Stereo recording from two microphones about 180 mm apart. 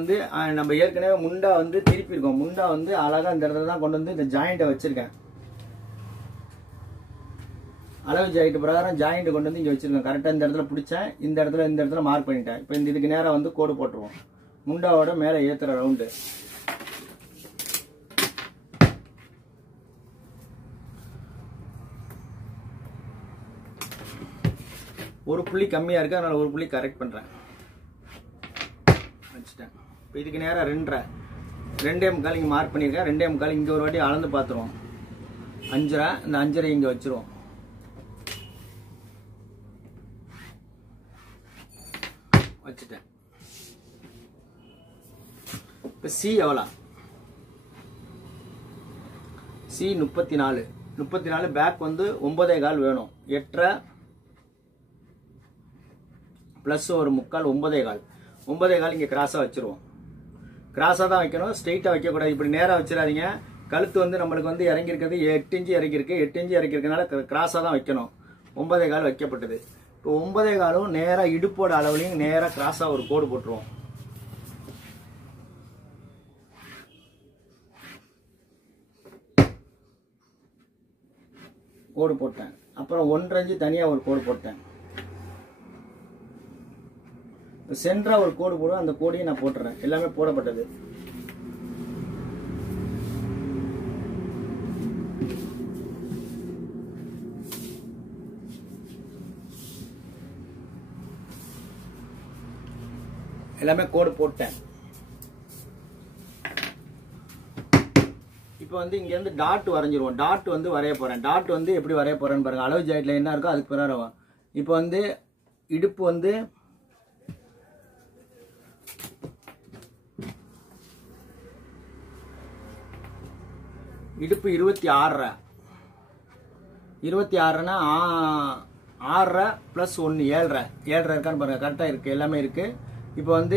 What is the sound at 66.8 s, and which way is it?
Speech, 5° right (ahead or behind).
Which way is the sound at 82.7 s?
20° right (ahead or behind).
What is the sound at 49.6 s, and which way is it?
Speech, centre (ahead or behind).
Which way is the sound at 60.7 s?
5° right (ahead or behind).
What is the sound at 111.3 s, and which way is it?
Speech, centre (ahead or behind).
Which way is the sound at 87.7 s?
20° right (ahead or behind).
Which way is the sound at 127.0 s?
Centre (ahead or behind).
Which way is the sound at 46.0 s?
Centre (ahead or behind).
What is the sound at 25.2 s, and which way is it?
Speech, centre (ahead or behind).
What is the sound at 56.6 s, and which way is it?
Speech, 5° right (ahead or behind).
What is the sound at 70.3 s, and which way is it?
Speech, centre (ahead or behind).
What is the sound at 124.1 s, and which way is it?
Speech, centre (ahead or behind).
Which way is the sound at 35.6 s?
Centre (ahead or behind).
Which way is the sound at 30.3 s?
Centre (ahead or behind).